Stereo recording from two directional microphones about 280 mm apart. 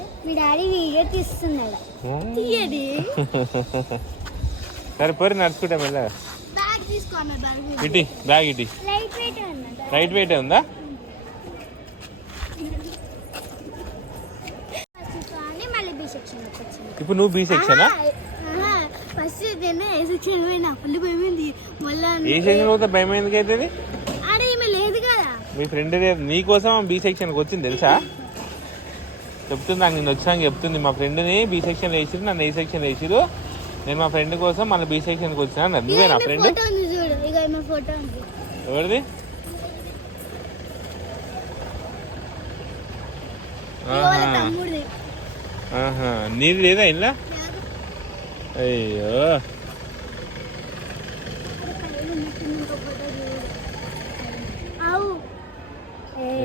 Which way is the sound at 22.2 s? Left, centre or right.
Centre.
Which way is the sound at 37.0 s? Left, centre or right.
Left.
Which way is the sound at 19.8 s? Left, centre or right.
Left.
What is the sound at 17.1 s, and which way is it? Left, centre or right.
Speech, centre.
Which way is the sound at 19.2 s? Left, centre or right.
Left.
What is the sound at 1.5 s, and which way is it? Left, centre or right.
Speech, left.